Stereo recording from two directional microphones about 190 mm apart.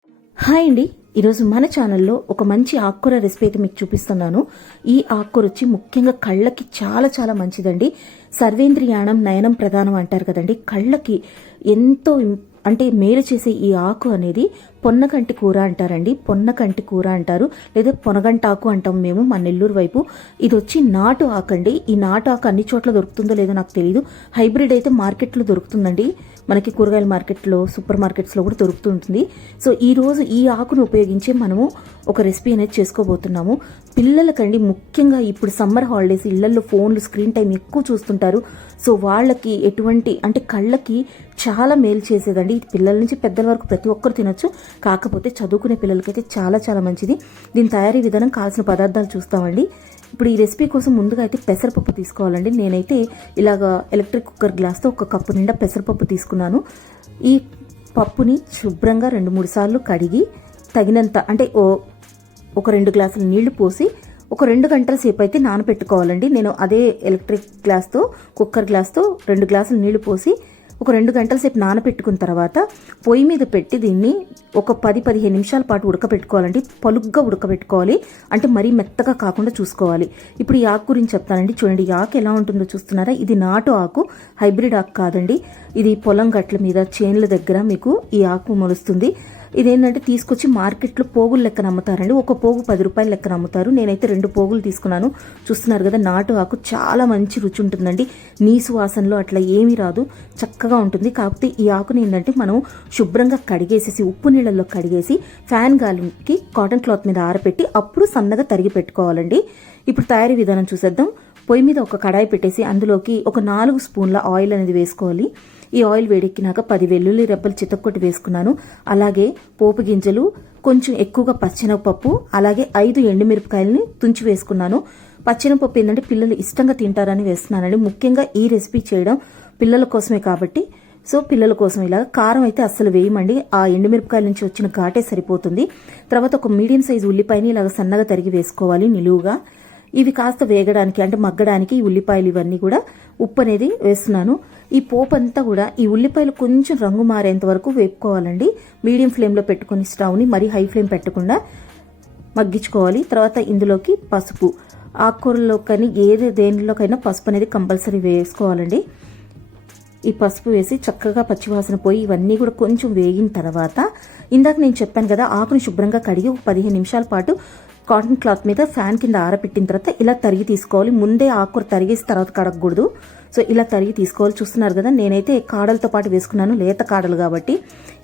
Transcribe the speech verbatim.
Hi అండి, ఈరోజు మన ఛానల్లో ఒక మంచి ఆకుకూర రెసిపీ అయితే మీకు చూపిస్తున్నాను. ఈ ఆకుకూర వచ్చి ముఖ్యంగా కళ్ళకి చాలా చాలా మంచిదండి. సర్వేంద్రియాణం నయనం ప్రధానం అంటారు కదండి. కళ్ళకి ఎంతో అంటే మేలు చేసే ఈ ఆకు అనేది పొన్నగంటి కూర అంటారండి. పొన్నగంటి కూర అంటారు, లేదా పొనగంటాకు అంటాం మేము మా నెల్లూరు వైపు. ఇది వచ్చి నాటు ఆకండి. ఈ నాటు ఆకు అన్ని చోట్ల దొరుకుతుందో లేదో నాకు తెలియదు. హైబ్రిడ్ అయితే మార్కెట్లో దొరుకుతుందండి. మనకి కూరగాయల మార్కెట్లో, సూపర్ మార్కెట్స్లో కూడా దొరుకుతుంటుంది. సో ఈ రోజు ఈ ఆకును ఉపయోగించి మనము ఒక రెసిపీ అనేది చేసుకోబోతున్నాము. పిల్లలకండి ముఖ్యంగా ఇప్పుడు సమ్మర్ హాలిడేస్, ఇళ్లలో ఫోన్లు, స్క్రీన్ టైం ఎక్కువ చూస్తుంటారు. సో వాళ్ళకి ఎటువంటి అంటే కళ్ళకి చాలా మేలు చేసేదండి. పిల్లల నుంచి పెద్దల వరకు ప్రతి ఒక్కరు తినొచ్చు. కాకపోతే చదువుకునే పిల్లలకైతే చాలా చాలా మంచిది. దీని తయారీ విధానం, కావాల్సిన పదార్థాలు చూస్తామండి. ఇప్పుడు ఈ రెసిపీ కోసం ముందుగా అయితే పెసరపప్పు తీసుకోవాలండి. నేనైతే ఇలాగ ఎలక్ట్రిక్ కుక్కర్ గ్లాస్తో ఒక కప్పు నిండా పెసరపప్పు తీసుకున్నాను. ఈ పప్పుని శుభ్రంగా రెండు మూడు సార్లు కడిగి తగినంత అంటే ఓ ఒక రెండు గ్లాసులు నీళ్లు పోసి ఒక రెండు గంటల సేపు అయితే నానబెట్టుకోవాలండి. నేను అదే ఎలక్ట్రిక్ గ్లాస్తో కుక్కర్ గ్లాస్తో రెండు గ్లాసులు నీళ్లు పోసి ఒక రెండు గంటల సేపు నానబెట్టుకున్న తర్వాత పొయ్యి మీద పెట్టి దీన్ని ఒక పది పదిహేను నిమిషాల పాటు ఉడకబెట్టుకోవాలండి. పలుగ్గా ఉడకబెట్టుకోవాలి, అంటే మరీ మెత్తగా కాకుండా చూసుకోవాలి. ఇప్పుడు ఈ ఆకు గురించి చెప్తానండి. చూడండి, ఈ ఆకు ఎలా ఉంటుందో చూస్తున్నారా? ఇది నాటు ఆకు, హైబ్రిడ్ ఆకు కాదండి. ఇది పొలం గట్ల మీద, చేన్ల దగ్గర మీకు ఈ ఆకు మొలుస్తుంది. ఇదేంటంటే తీసుకొచ్చి మార్కెట్లో పోగులు లెక్కన అమ్ముతారండి. ఒక పోగు పది రూపాయలు లెక్కన అమ్ముతారు. నేనైతే రెండు పోగులు తీసుకున్నాను. చూస్తున్నారు కదా, నాటు ఆకు చాలా మంచి రుచి ఉంటుందండి. నీసు వాసనలో అట్లా ఏమీ రాదు, చక్కగా ఉంటుంది. కాకపోతే ఈ ఆకుని ఏంటంటే మనం శుభ్రంగా కడిగేసేసి ఉప్పు నీళ్ళల్లో కడిగేసి ఫ్యాన్ గాలికి కాటన్ క్లాత్ మీద ఆరబెట్టి అప్పుడు సన్నగా తరిగి పెట్టుకోవాలండి. ఇప్పుడు తయారీ విధానం చూసేద్దాం. పొయ్యి మీద ఒక కడాయి పెట్టేసి అందులోకి ఒక నాలుగు స్పూన్ల ఆయిల్ అనేది వేసుకోవాలి. ఈ ఆయిల్ వేడెక్కినాక పది వెల్లుల్లి రెబ్బలు చితక్కొట్టి వేసుకున్నాను. అలాగే పోపు గింజలు, కొంచెం ఎక్కువగా పచ్చెనగపప్పు, అలాగే ఐదు ఎండుమిరపకాయలని తుంచి వేసుకున్నాను. పచ్చెనగపప్పు ఏంటంటే పిల్లలు ఇష్టంగా తింటారని వేస్తున్నానండి. ముఖ్యంగా ఈ రెసిపీ చేయడం పిల్లల కోసమే కాబట్టి, సో పిల్లల కోసం ఇలా కారం అయితే అస్సలు వేయమండి. ఆ ఎండుమిరపకాయల నుంచి వచ్చిన ఘాటే సరిపోతుంది. తర్వాత ఒక మీడియం సైజు ఉల్లిపాయని ఇలాగ సన్నగా తరిగి వేసుకోవాలి నిలువుగా. ఇవి కాస్త వేగడానికి అంటే మగ్గడానికి ఈ ఉల్లిపాయలు ఇవన్నీ కూడా ఉప్పు అనేది వేస్తున్నాను. ఈ పోపు అంతా కూడా ఈ ఉల్లిపాయలు కొంచెం రంగు మారేంత వరకు వేపుకోవాలండి. మీడియం ఫ్లేమ్లో పెట్టుకుని స్టవ్ని మరీ హై ఫ్లేమ్ పెట్టకుండా మగ్గించుకోవాలి. తర్వాత ఇందులోకి పసుపు, ఆకుకూరలో కానీ ఏదే దేనిలోకైనా పసుపు అనేది కంపల్సరీ వేసుకోవాలండి. ఈ పసుపు వేసి చక్కగా పచ్చివాసన పోయి ఇవన్నీ కూడా కొంచెం వేగిన తర్వాత ఇందాక నేను చెప్పాను కదా, ఆకుని శుభ్రంగా కడిగి ఒక పదిహేను నిమిషాల పాటు కాటన్ క్లాత్ మీద ఫ్యాన్ కింద ఆరబెట్టిన తర్వాత ఇలా తరిగి తీసుకోవాలి. ముందే ఆకుకూర తరిగేసి తర్వాత కడగకూడదు. సో ఇలా తరిగి తీసుకోవాలి. చూస్తున్నారు కదా, నేనైతే కాడలతో పాటు వేసుకున్నాను, లేత కాడలు కాబట్టి.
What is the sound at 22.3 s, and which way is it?
A woman's voice, 25° left (ahead or behind).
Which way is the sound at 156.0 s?
20° left (ahead or behind).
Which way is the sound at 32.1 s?
35° left (ahead or behind).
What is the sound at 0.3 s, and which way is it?
Speech, 30° left (ahead or behind).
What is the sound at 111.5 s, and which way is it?
A woman's voice, 15° left (ahead or behind).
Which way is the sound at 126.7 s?
5° left (ahead or behind).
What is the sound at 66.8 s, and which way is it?
A woman's voice, 20° left (ahead or behind).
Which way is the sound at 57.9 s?
25° left (ahead or behind).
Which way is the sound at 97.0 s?
5° left (ahead or behind).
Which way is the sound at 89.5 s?
15° left (ahead or behind).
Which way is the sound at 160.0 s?
20° left (ahead or behind).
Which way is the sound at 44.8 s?
30° left (ahead or behind).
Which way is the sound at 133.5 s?
15° left (ahead or behind).